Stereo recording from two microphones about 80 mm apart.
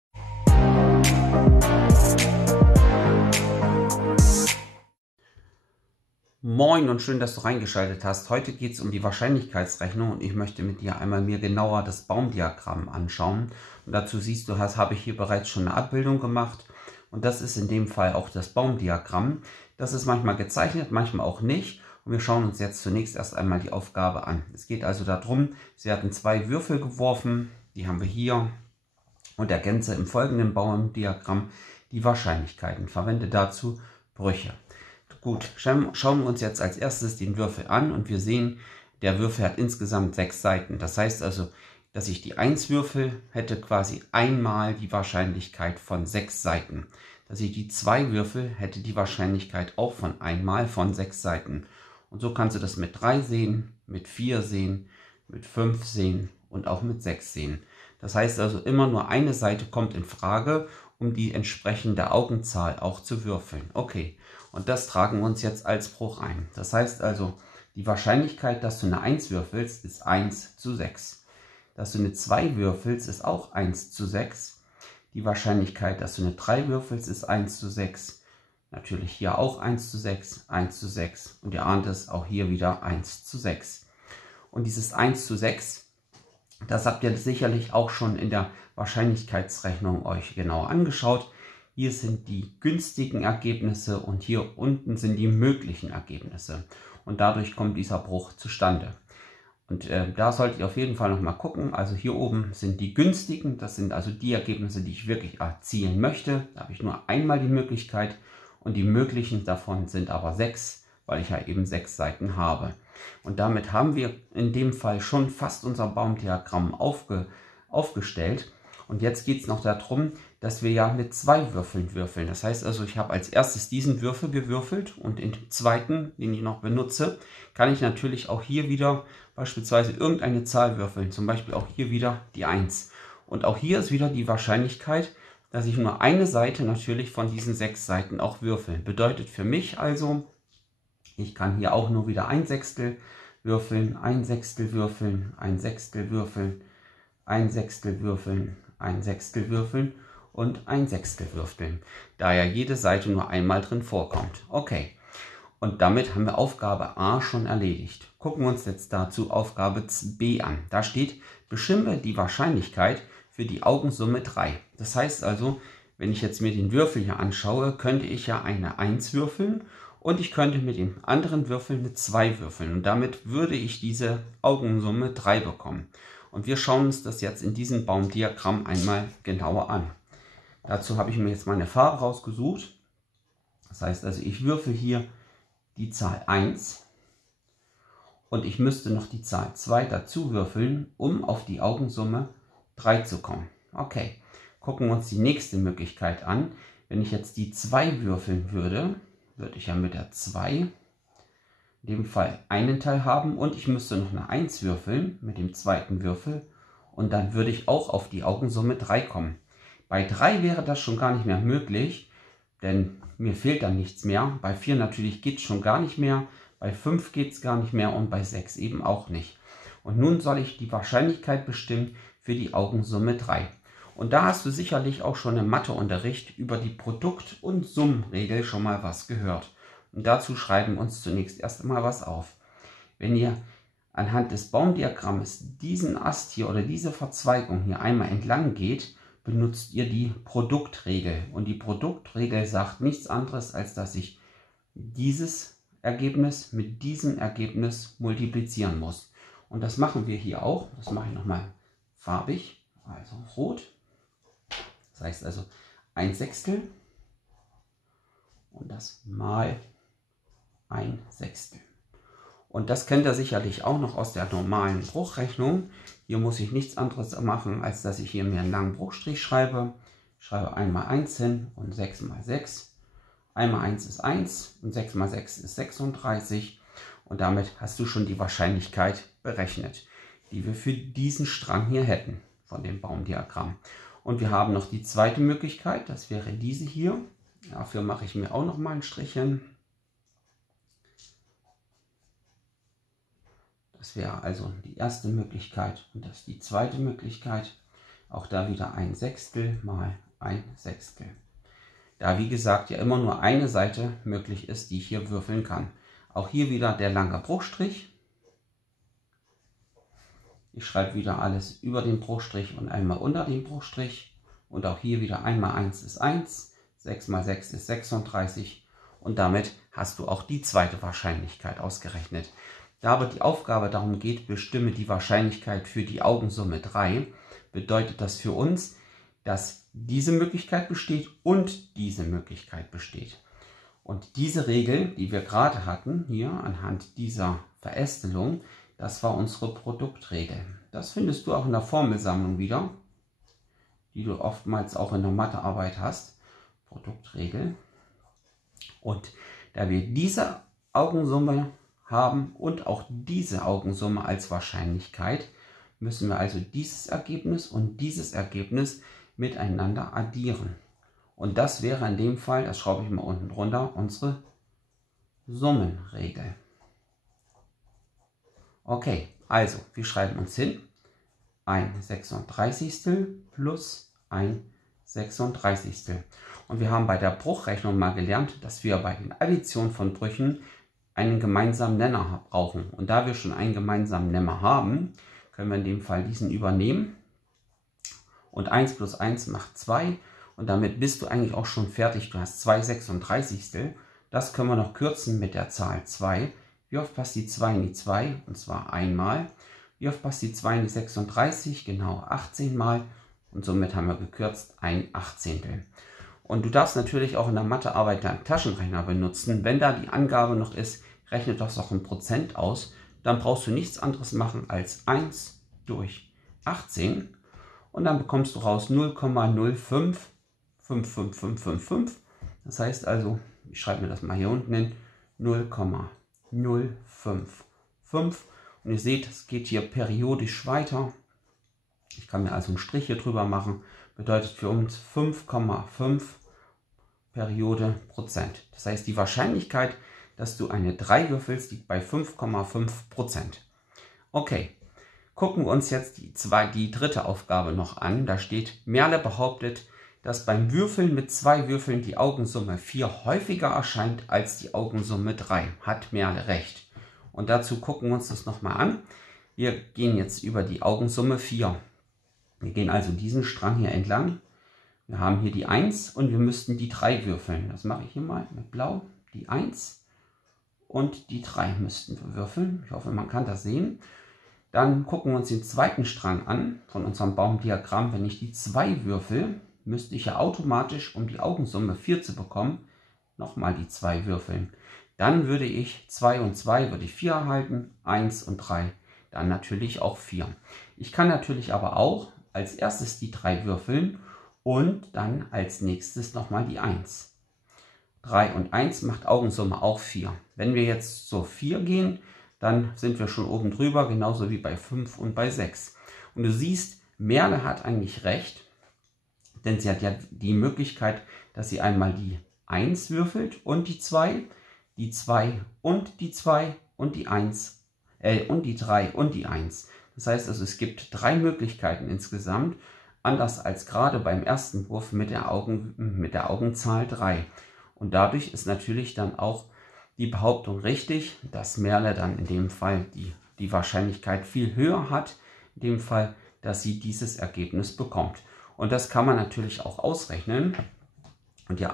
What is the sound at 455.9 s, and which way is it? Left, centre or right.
Speech, left.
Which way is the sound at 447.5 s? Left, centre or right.
Left.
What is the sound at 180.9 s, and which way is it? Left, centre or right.
Speech, left.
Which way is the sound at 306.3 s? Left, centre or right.
Left.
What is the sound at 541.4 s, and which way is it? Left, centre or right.
Speech, left.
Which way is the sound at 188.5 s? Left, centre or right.
Left.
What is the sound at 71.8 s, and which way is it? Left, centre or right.
Speech, left.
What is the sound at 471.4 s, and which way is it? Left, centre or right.
Speech, left.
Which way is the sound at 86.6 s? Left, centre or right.
Left.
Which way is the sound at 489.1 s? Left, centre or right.
Left.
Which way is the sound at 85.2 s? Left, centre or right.
Left.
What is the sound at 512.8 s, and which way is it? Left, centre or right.
Speech, left.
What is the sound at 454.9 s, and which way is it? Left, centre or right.
Speech, centre.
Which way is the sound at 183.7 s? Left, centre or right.
Left.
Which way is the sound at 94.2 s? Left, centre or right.
Left.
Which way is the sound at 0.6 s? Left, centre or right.
Centre.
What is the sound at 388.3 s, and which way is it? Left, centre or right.
Speech, left.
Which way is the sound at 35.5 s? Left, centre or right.
Centre.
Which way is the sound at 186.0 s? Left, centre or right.
Left.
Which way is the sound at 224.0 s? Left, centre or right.
Left.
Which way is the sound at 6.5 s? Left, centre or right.
Centre.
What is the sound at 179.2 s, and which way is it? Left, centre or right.
Speech, left.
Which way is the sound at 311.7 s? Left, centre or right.
Left.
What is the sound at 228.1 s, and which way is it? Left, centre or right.
Speech, left.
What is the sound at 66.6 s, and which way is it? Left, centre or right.
Speech, left.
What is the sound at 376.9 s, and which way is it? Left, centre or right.
Speech, left.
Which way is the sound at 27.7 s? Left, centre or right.
Centre.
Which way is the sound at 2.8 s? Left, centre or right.
Centre.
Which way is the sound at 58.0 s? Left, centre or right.
Centre.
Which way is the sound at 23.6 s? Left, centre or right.
Left.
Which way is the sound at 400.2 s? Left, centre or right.
Left.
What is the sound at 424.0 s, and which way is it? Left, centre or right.
Speech, left.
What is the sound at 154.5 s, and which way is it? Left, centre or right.
Speech, left.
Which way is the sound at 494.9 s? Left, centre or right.
Left.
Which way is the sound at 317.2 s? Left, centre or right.
Left.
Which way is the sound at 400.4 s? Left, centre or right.
Left.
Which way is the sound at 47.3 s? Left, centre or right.
Centre.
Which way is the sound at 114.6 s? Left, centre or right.
Left.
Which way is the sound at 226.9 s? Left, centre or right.
Left.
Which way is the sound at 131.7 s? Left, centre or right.
Left.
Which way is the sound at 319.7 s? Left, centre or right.
Centre.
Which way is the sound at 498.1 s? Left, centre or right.
Left.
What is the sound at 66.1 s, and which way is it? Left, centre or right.
Speech, left.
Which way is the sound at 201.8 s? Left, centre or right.
Left.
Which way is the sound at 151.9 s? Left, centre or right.
Centre.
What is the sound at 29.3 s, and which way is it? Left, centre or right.
Speech, left.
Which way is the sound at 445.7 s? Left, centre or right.
Centre.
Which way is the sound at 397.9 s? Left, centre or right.
Left.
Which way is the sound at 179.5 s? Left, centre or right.
Left.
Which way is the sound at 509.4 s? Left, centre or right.
Left.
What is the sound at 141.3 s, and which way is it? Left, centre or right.
Speech, left.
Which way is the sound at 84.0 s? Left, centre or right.
Left.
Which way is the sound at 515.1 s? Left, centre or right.
Left.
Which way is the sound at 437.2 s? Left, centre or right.
Left.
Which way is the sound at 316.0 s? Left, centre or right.
Left.